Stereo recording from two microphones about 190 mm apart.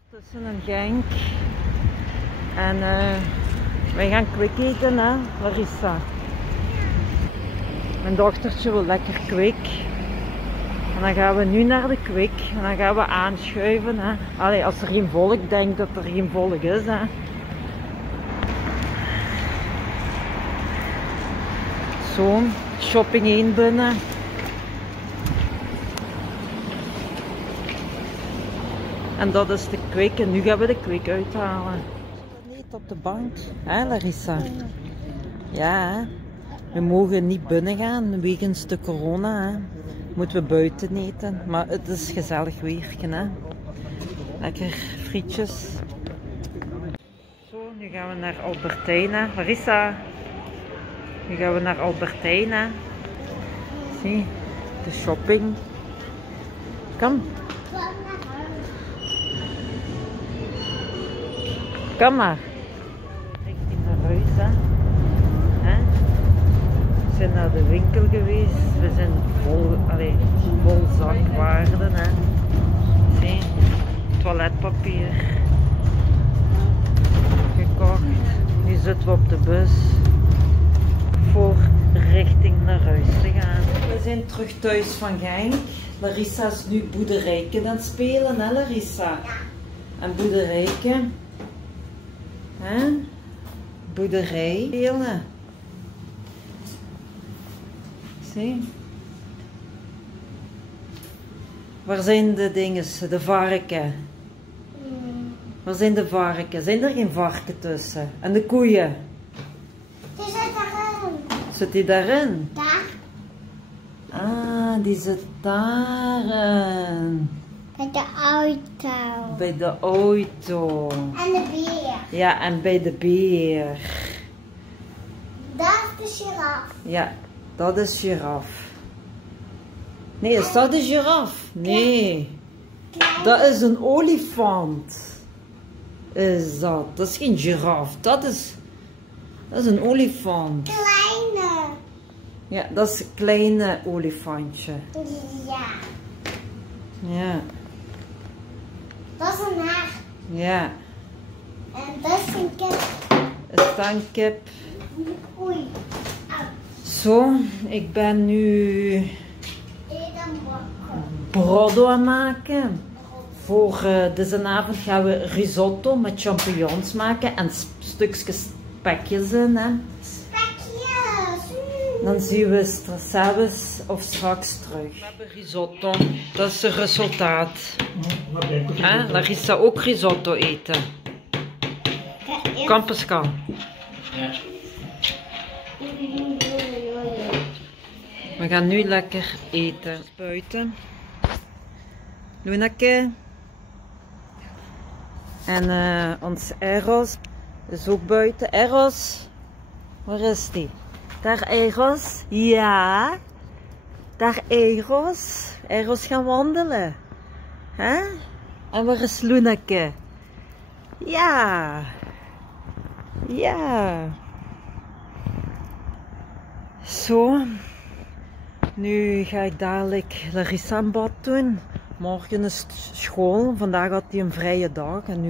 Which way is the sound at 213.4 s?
5° right (ahead or behind).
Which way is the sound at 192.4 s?
50° right (ahead or behind).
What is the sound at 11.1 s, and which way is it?
Speech, 15° right (ahead or behind).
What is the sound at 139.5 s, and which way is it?
Speech, 40° right (ahead or behind).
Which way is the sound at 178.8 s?
30° right (ahead or behind).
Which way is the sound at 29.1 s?
Centre (ahead or behind).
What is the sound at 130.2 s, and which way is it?
A woman's voice, 15° right (ahead or behind).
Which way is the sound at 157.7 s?
Centre (ahead or behind).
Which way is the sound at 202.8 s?
10° right (ahead or behind).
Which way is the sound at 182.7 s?
20° right (ahead or behind).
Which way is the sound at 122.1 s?
5° right (ahead or behind).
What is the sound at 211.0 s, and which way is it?
Speech, 15° right (ahead or behind).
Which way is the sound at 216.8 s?
5° right (ahead or behind).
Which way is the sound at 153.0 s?
5° right (ahead or behind).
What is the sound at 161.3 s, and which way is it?
A woman's voice, 10° right (ahead or behind).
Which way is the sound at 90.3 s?
20° left (ahead or behind).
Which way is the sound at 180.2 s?
30° right (ahead or behind).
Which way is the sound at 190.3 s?
40° right (ahead or behind).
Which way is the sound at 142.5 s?
15° right (ahead or behind).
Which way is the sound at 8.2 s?
20° right (ahead or behind).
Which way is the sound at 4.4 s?
20° left (ahead or behind).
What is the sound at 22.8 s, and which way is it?
Speech, 20° right (ahead or behind).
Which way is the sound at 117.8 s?
20° right (ahead or behind).